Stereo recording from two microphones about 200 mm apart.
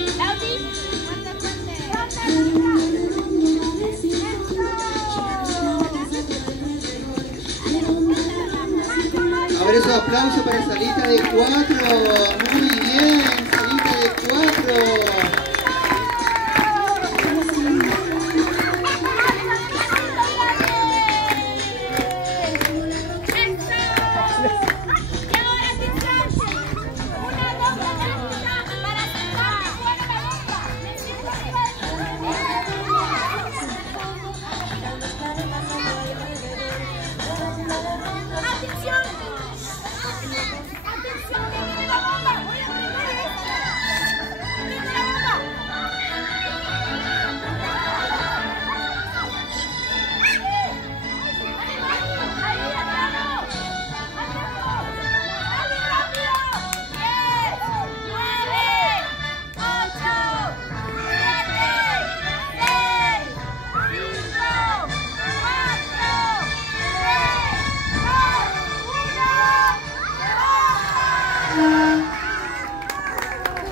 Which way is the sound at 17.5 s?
55° left (ahead or behind).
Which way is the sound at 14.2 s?
55° left (ahead or behind).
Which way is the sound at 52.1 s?
10° right (ahead or behind).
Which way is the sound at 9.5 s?
55° left (ahead or behind).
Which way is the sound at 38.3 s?
5° left (ahead or behind).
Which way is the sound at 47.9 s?
5° right (ahead or behind).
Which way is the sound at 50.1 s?
35° right (ahead or behind).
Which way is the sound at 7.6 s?
55° left (ahead or behind).